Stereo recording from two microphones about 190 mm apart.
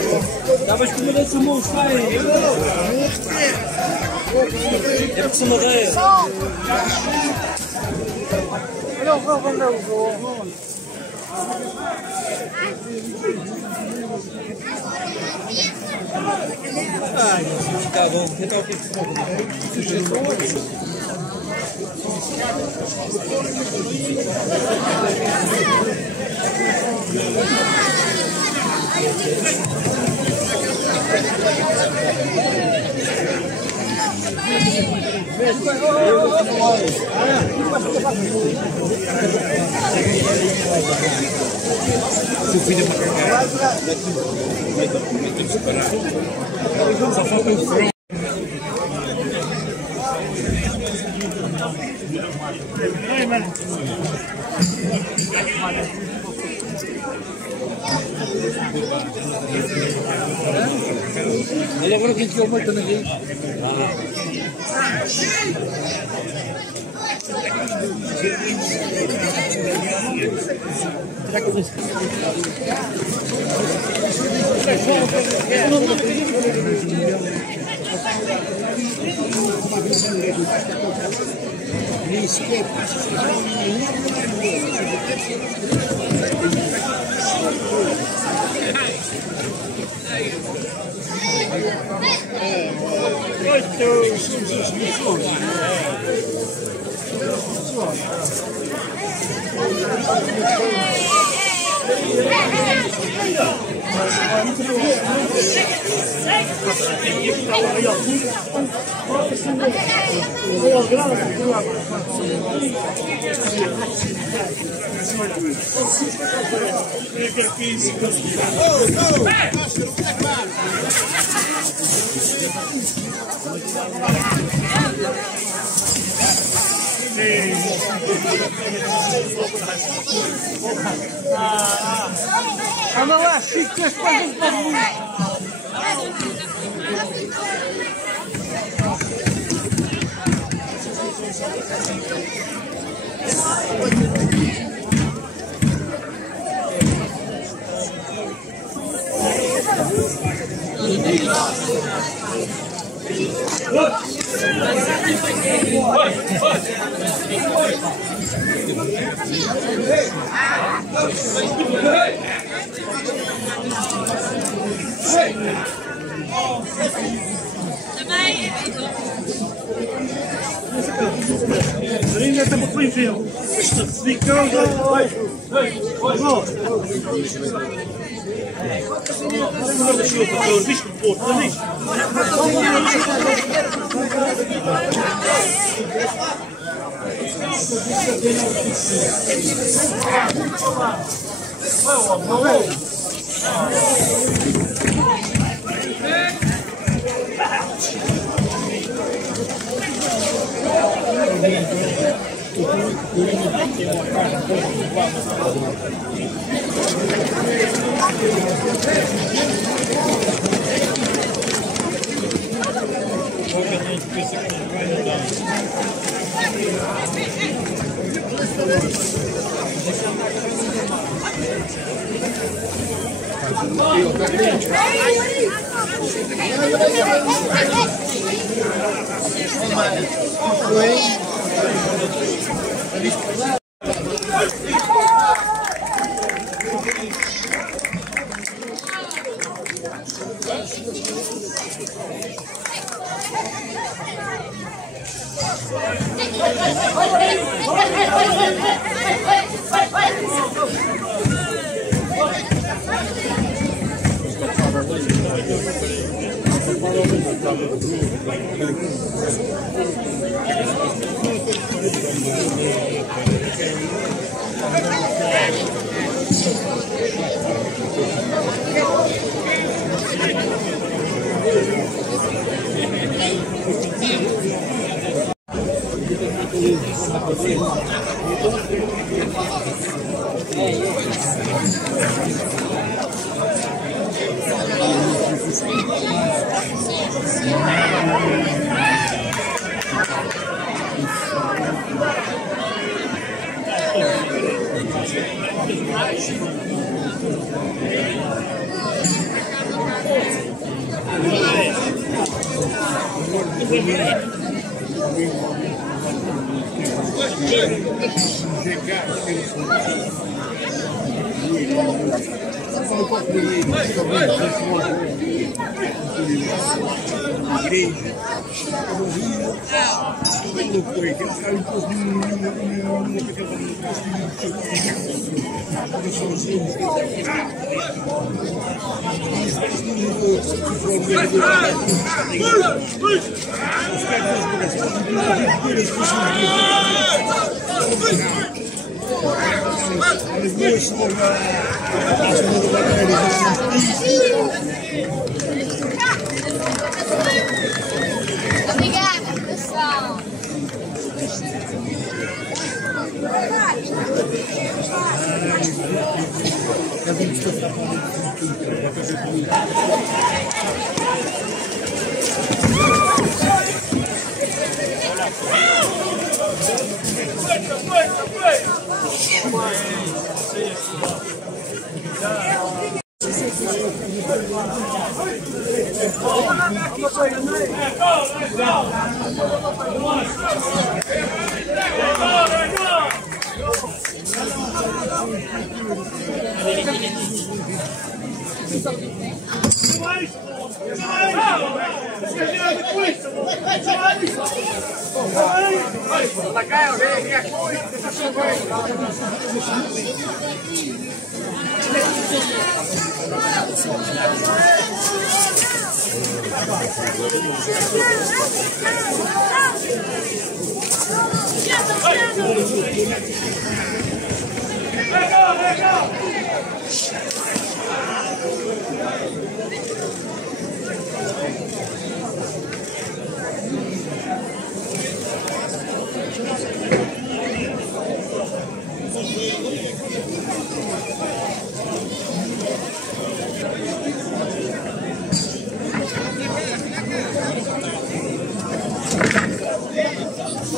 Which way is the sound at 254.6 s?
55° left (ahead or behind).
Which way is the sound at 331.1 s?
Centre (ahead or behind).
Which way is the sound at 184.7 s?
Centre (ahead or behind).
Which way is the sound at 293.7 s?
Centre (ahead or behind).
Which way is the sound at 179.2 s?
Centre (ahead or behind).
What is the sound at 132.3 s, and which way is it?
Speech, 10° left (ahead or behind).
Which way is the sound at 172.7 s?
15° right (ahead or behind).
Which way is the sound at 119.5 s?
25° left (ahead or behind).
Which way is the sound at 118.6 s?
35° left (ahead or behind).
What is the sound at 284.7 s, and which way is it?
Chatter, 25° left (ahead or behind).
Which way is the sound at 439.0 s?
Centre (ahead or behind).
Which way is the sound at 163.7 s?
Centre (ahead or behind).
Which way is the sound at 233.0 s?
Centre (ahead or behind).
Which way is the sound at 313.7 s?
Centre (ahead or behind).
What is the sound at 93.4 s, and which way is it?
Speech, 50° left (ahead or behind).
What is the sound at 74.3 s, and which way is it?
Speech, 55° left (ahead or behind).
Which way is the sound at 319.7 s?
60° left (ahead or behind).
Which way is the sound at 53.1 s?
55° right (ahead or behind).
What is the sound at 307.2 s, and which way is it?
Speech, centre (ahead or behind).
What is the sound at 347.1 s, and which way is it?
Run, centre (ahead or behind).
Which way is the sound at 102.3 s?
5° left (ahead or behind).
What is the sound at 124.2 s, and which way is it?
Run, 10° left (ahead or behind).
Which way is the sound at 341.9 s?
Centre (ahead or behind).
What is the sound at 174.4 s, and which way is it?
Speech, 5° right (ahead or behind).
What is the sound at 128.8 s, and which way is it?
Speech, 15° left (ahead or behind).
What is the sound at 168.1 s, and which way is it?
Chatter, 5° right (ahead or behind).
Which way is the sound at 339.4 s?
Centre (ahead or behind).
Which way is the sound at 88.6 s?
60° left (ahead or behind).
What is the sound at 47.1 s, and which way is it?
A man's voice, 60° left (ahead or behind).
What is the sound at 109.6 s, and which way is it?
Speech, 15° left (ahead or behind).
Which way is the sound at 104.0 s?
10° left (ahead or behind).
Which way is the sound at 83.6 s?
55° left (ahead or behind).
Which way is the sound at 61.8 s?
55° left (ahead or behind).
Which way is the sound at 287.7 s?
Centre (ahead or behind).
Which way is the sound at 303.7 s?
50° left (ahead or behind).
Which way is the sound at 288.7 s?
Centre (ahead or behind).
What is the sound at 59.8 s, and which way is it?
Vehicle, 55° left (ahead or behind).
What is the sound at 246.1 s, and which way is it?
Chatter, 5° left (ahead or behind).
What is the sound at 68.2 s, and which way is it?
Speech, 55° left (ahead or behind).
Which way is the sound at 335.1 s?
Centre (ahead or behind).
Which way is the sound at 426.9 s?
55° right (ahead or behind).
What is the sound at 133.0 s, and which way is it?
Speech, 20° right (ahead or behind).